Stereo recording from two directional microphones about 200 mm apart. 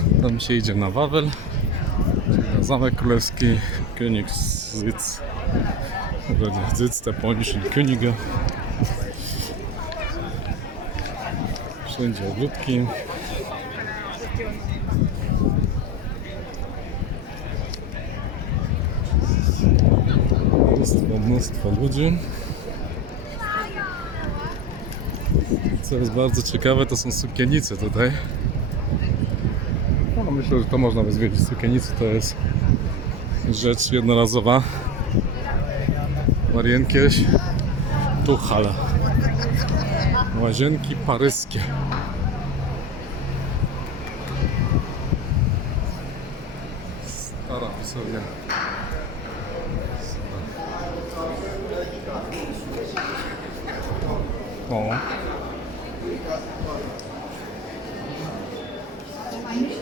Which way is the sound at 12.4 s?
30° right (ahead or behind).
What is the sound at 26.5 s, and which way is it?
Speech, 25° right (ahead or behind).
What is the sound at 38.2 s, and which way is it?
Speech, 35° right (ahead or behind).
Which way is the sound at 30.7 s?
10° right (ahead or behind).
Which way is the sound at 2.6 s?
25° right (ahead or behind).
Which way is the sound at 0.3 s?
20° right (ahead or behind).